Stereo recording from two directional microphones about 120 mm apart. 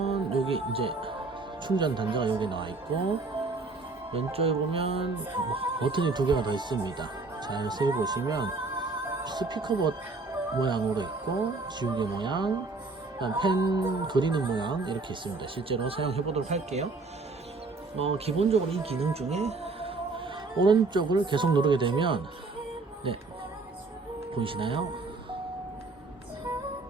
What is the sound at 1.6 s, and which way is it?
Speech, 40° right (ahead or behind).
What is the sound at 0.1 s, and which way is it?
Music, 50° right (ahead or behind).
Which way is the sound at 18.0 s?
55° right (ahead or behind).